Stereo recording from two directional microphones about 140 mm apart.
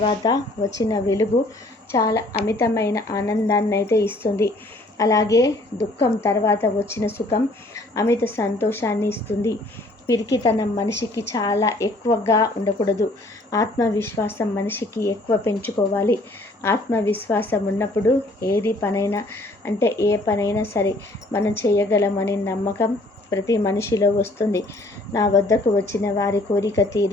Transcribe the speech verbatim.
తర్వాత వచ్చిన వెలుగు చాలా అమితమైన ఆనందాన్ని అయితే ఇస్తుంది. అలాగే దుఃఖం తర్వాత వచ్చిన సుఖం అమిత సంతోషాన్ని ఇస్తుంది. పిరికితనం మనిషికి చాలా ఎక్కువగా ఉండకూడదు. ఆత్మవిశ్వాసం మనిషికి ఎక్కువ పెంచుకోవాలి. ఆత్మవిశ్వాసం ఉన్నప్పుడు ఏది పనైనా అంటే ఏ పనైనా సరే మనం చేయగలమనే నమ్మకం ప్రతి మనిషిలో వస్తుంది. నా వద్దకు వచ్చిన వారి కోరిక తీరు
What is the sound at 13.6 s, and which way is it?
A woman's voice, 25° left (ahead or behind).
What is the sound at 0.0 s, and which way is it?
A woman's voice, 30° left (ahead or behind).